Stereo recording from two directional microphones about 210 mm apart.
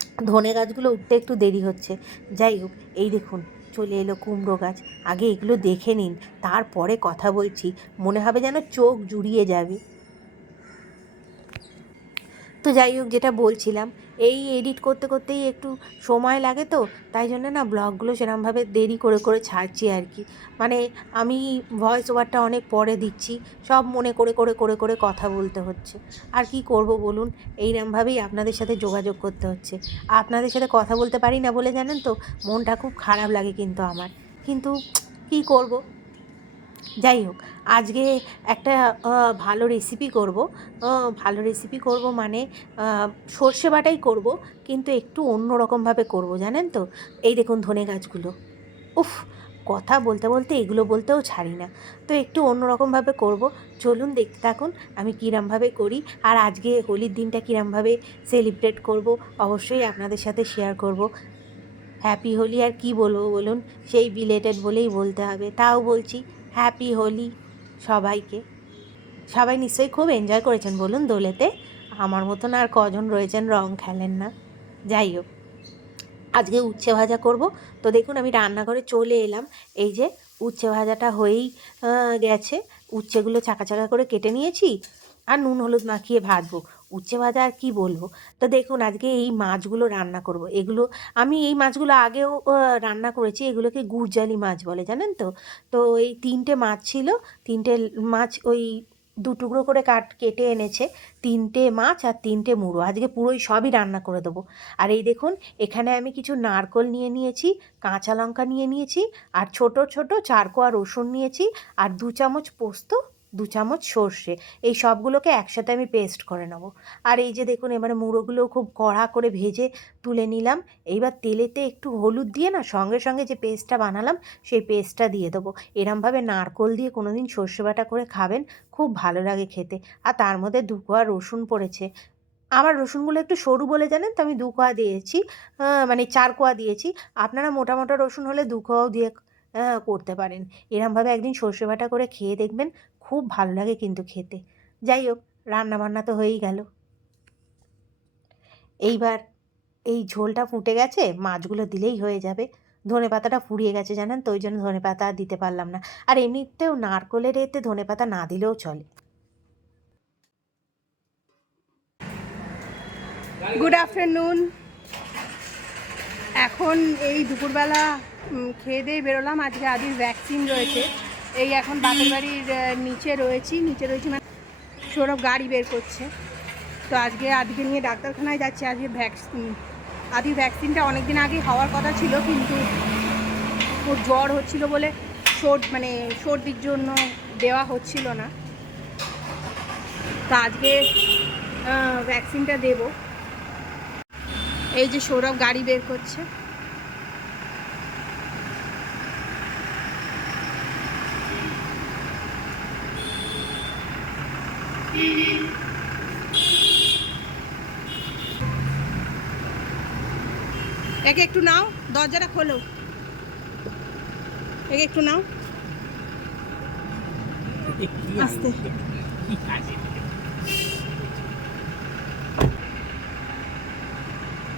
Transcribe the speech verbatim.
ধনে গাছগুলো উঠতে একটু দেরি হচ্ছে। যাই হোক, এই দেখুন চলে এলো কুমড়ো গাছ। আগে এগুলো দেখে নিন, তারপরে কথা বলছি, মনে হবে যেন চোখ জুড়িয়ে যাবে। তো যাই হোক, যেটা বলছিলাম, এই এডিট করতে করতেই একটু সময় লাগে, তো তাই জন্য না ব্লগগুলো সেরকমভাবে দেরি করে করে ছাড়ছি আর কি। মানে আমি ভয়েস ওভারটা অনেক পরে দিচ্ছি, সব মনে করে করে করে করে কথা বলতে হচ্ছে। আর কি করব বলুন, এইরকমভাবেই আপনাদের সাথে যোগাযোগ করতে হচ্ছে। আপনাদের সাথে কথা বলতে পারি না বলে জানেন তো মনটা খুব খারাপ লাগে কিন্তু আমার, কিন্তু কি করব। যাই হোক, আজকে একটা ভালো রেসিপি করব। ভালো রেসিপি করব মানে সর্ষে বাটাই করব, কিন্তু একটু অন্য রকমভাবে করব, জানেন তো। এই দেখুন ধনে গাছগুলো, উফ, কথা বলতে বলতে এগুলো বলতেও ছাড়ি না। তো একটু অন্য রকমভাবে করব, চলুন দেখতে থাকুন আমি কীরমভাবে করি। আর আজকে হোলির দিনটা কীরমভাবে সেলিব্রেট করব অবশ্যই আপনাদের সাথে শেয়ার করব। হ্যাপি হোলি, আর কি বলবো বলুন, সেই বিলেটেড বলেই বলতে হবে। তাও বলছি হ্যাপি হোলি সবাইকে। সবাই নিশ্চয়ই খুব এনজয় করেছেন বলুন দোলেতে, আমার মতন আর কজন রয়েছেন রং খেলেন না। যাই হোক, আজকে উচ্ছে ভাজা করব। তো দেখুন আমি রান্নাঘরে চলে এলাম, এই যে উচ্ছে ভাজাটা হয়েই গেছে। উচ্ছেগুলো চাকা চাকা করে কেটে নিয়েছি, আর নুন হলুদ মাখিয়ে ভাজবো। উচ্ছে ভাজা আর কি বলবো। তো দেখুন আজকে এই মাছগুলো রান্না করব। এগুলো আমি এই মাছগুলো আগেও রান্না করেছি, এগুলোকে গুরজালি মাছ বলে, জানেন তো। তো এই তিনটে মাছ ছিল, তিনটে মাছ ওই দু টুকরো করে কাট কেটে এনেছে, তিনটে মাছ আর তিনটে মুড়ো। আজকে পুরোই সবই রান্না করে দেবো। আর এই দেখুন এখানে আমি কিছু নারকোল নিয়ে নিয়েছি, কাঁচা লঙ্কা নিয়ে নিয়েছি, আর ছোট ছোট চারকোয়া রসুন নিয়েছি, আর দু চামচ পোস্ত, দু চামচ সর্ষে। এই সবগুলোকে একসাথে আমি পেস্ট করে নেব। আর এই যে দেখুন এবারে মুড়োগুলো খুব কড়া করে ভেজে তুলে নিলাম। এইবার তেলেতে একটু হলুদ দিয়ে না সঙ্গে সঙ্গে যে পেস্টটা বানালাম সেই পেস্টটা দিয়ে দেবো। এরমভাবে নারকোল দিয়ে কোনো দিন সর্ষে বাটা করে খাবেন, খুব ভালো লাগে খেতে। আর তার মধ্যে দু কোয়া রসুন পড়েছে। আমার রসুনগুলো একটু সরু বলে জানেন তো আমি দু কোয়া দিয়েছি, মানে চার কোয়া দিয়েছি। আপনারা মোটা মোটা রসুন হলে দু কোয়াও দিয়ে করতে পারেন। এরমভাবে একদিন সর্ষে বাটা করে খেয়ে দেখবেন, খুব ভালো লাগে কিন্তু খেতে। যাই হোক, রান্না বান্না তো হয়েই গেল। এইবার এই ঝোলটা ফুটে গেছে, মাছগুলো দিলেই হয়ে যাবে। ধনে পাতাটা ফুরিয়ে গেছে জানেন তো, ওই জন্য ধনে পাতা দিতে পারলাম না। আর এমনিতেও নারকোলের এতে ধনে পাতা না দিলেও চলে। Good afternoon. এখন এই দুপুরবেলা খেয়ে দিয়ে বেরোলাম। আজকে আদির ভ্যাকসিন রয়েছে। এই এখন বাপের বাড়ির নিচে রয়েছি নিচে রয়েছি মানে সৌরভ গাড়ি বের করছে। তো আজকে আদিকে নিয়ে ডাক্তারখানায় যাচ্ছি। আজকে ভ্যাকসিন আদির ভ্যাকসিনটা অনেক দিন আগেই হওয়ার কথা ছিল, কিন্তু ওর জ্বর হচ্ছিল বলে সর্দি মানে সর্দির জন্য দেওয়া হচ্ছিল না। তো আজকে ভ্যাকসিনটা দেব। এই যে সৌরভ গাড়ি বের করছে। একে একটু নাও, দরজাটা খোলো, একে একটু নাও আস্তে।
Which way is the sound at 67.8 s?
25° right (ahead or behind).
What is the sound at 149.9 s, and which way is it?
Speech, 15° right (ahead or behind).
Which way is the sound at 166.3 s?
10° left (ahead or behind).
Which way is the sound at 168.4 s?
10° left (ahead or behind).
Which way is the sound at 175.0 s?
5° left (ahead or behind).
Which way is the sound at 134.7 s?
20° right (ahead or behind).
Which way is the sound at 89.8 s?
25° right (ahead or behind).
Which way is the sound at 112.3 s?
15° right (ahead or behind).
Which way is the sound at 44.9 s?
20° right (ahead or behind).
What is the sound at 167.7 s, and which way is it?
A woman's voice, centre (ahead or behind).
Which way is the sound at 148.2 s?
20° right (ahead or behind).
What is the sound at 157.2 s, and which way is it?
A woman's voice, 15° right (ahead or behind).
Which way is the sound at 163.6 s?
10° left (ahead or behind).